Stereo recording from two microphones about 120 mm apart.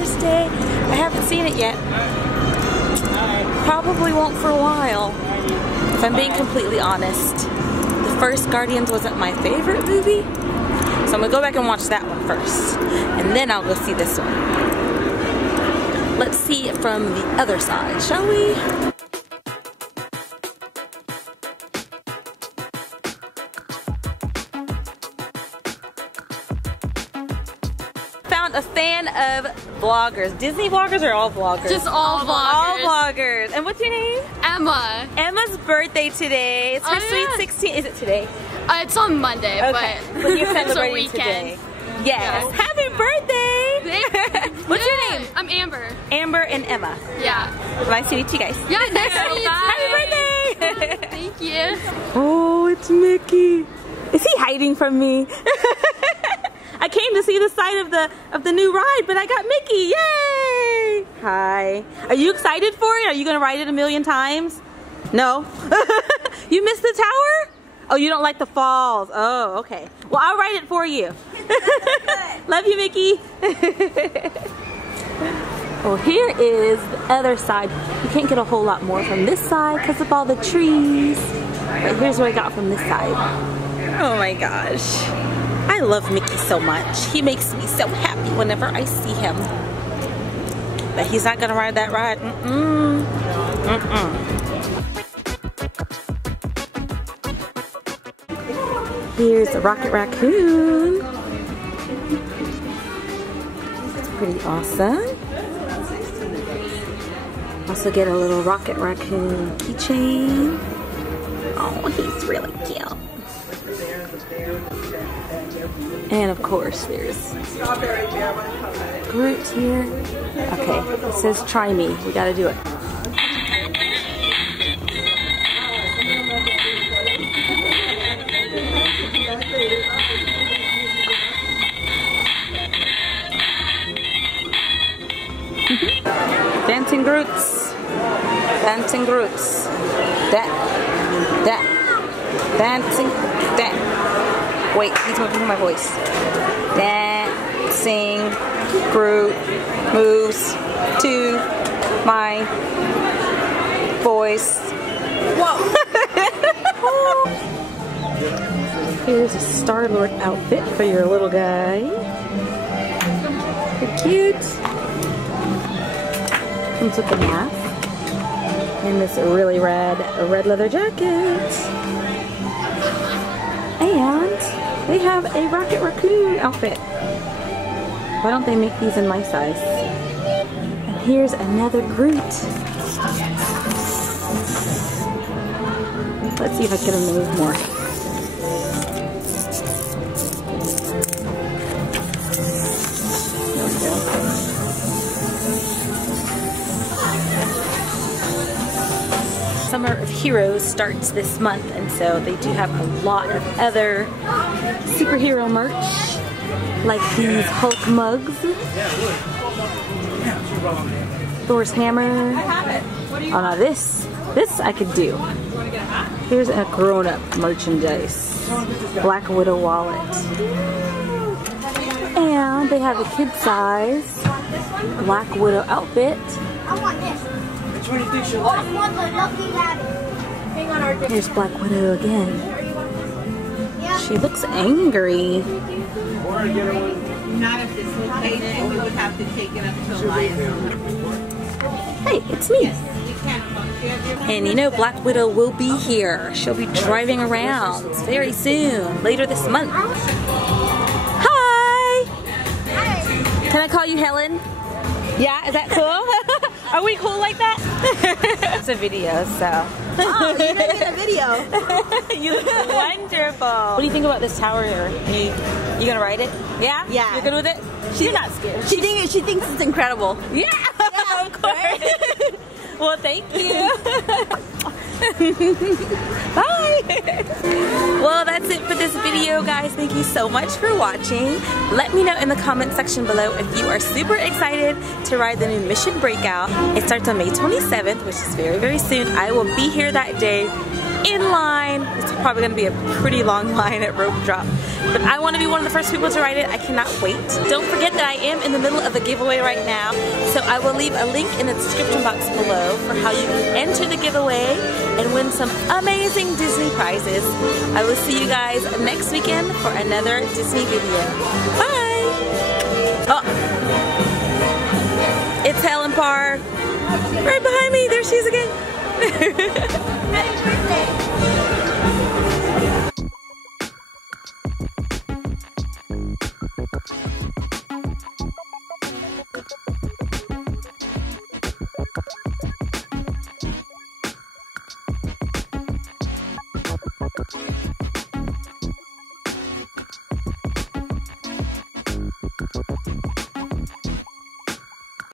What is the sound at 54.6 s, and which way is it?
A woman's voice, 30° left (ahead or behind).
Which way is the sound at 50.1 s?
15° left (ahead or behind).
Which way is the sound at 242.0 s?
Centre (ahead or behind).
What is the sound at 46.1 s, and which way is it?
A woman's voice, 15° left (ahead or behind).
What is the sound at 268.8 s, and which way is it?
Speech, 60° right (ahead or behind).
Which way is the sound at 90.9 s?
Centre (ahead or behind).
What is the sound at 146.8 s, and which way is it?
A woman's voice, 5° right (ahead or behind).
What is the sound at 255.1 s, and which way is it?
A woman's voice, 25° left (ahead or behind).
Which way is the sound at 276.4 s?
15° left (ahead or behind).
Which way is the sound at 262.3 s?
40° right (ahead or behind).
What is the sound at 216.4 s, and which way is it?
Speech, 15° right (ahead or behind).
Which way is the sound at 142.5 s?
Centre (ahead or behind).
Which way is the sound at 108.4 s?
5° right (ahead or behind).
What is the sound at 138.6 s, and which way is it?
A woman's voice, centre (ahead or behind).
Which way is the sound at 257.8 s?
10° left (ahead or behind).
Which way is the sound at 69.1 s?
Centre (ahead or behind).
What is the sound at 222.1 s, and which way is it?
Speech, 15° right (ahead or behind).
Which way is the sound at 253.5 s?
35° left (ahead or behind).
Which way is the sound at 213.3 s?
15° right (ahead or behind).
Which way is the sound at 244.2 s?
5° left (ahead or behind).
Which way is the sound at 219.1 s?
15° right (ahead or behind).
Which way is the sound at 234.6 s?
Centre (ahead or behind).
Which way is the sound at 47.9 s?
10° left (ahead or behind).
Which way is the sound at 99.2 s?
5° left (ahead or behind).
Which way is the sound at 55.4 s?
Centre (ahead or behind).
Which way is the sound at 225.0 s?
10° right (ahead or behind).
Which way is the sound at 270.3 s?
35° left (ahead or behind).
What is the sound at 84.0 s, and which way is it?
Speech, centre (ahead or behind).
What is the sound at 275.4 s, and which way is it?
Speech, 5° left (ahead or behind).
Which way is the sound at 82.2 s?
15° right (ahead or behind).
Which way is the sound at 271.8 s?
45° right (ahead or behind).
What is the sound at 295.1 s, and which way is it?
A woman's voice, 5° left (ahead or behind).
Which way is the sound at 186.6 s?
Centre (ahead or behind).